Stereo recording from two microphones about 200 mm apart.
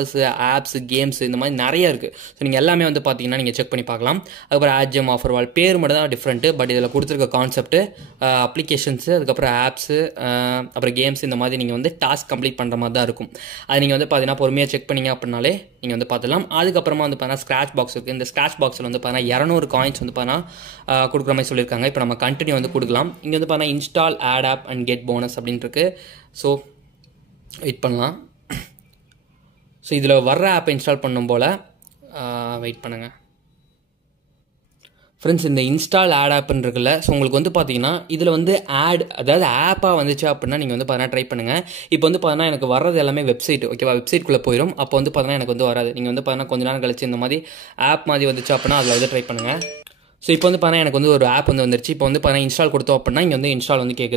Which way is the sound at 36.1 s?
30° right (ahead or behind).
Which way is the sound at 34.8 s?
25° right (ahead or behind).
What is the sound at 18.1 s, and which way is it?
Speech, 45° right (ahead or behind).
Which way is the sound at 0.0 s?
45° right (ahead or behind).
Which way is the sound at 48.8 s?
30° right (ahead or behind).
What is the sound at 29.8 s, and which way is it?
Speech, 35° right (ahead or behind).